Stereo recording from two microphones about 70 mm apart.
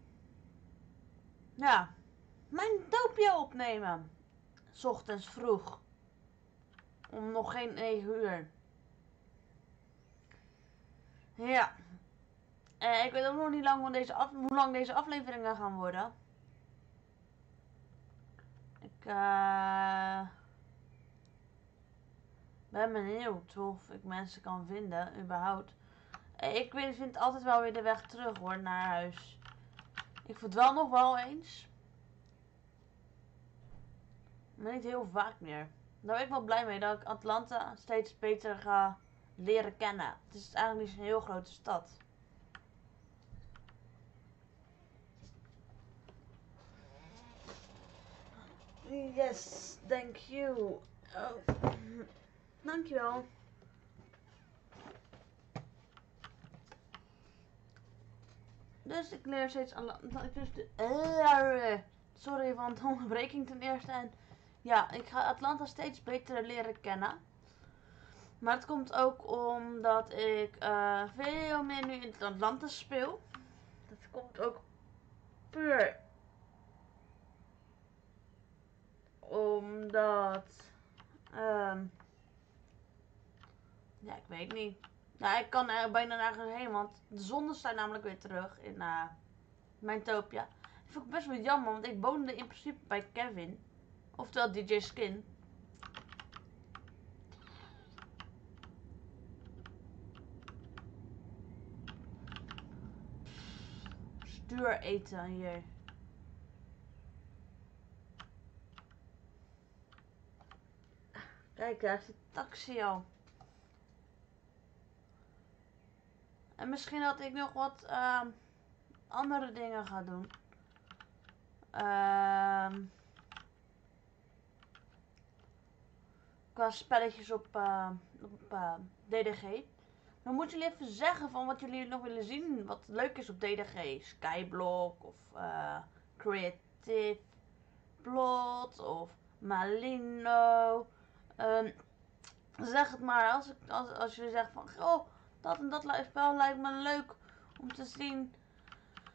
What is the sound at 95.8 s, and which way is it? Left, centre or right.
Computer keyboard, centre.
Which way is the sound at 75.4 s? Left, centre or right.
Centre.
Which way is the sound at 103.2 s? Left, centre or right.
Centre.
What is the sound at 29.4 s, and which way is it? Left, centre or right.
Typing, centre.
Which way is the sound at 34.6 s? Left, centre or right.
Centre.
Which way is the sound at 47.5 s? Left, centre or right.
Centre.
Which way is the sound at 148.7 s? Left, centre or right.
Centre.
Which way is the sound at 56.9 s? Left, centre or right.
Centre.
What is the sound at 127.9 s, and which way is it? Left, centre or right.
A woman's voice, centre.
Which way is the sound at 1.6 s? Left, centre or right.
Centre.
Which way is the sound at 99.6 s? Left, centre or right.
Centre.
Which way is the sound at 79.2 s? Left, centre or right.
Centre.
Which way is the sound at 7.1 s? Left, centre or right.
Centre.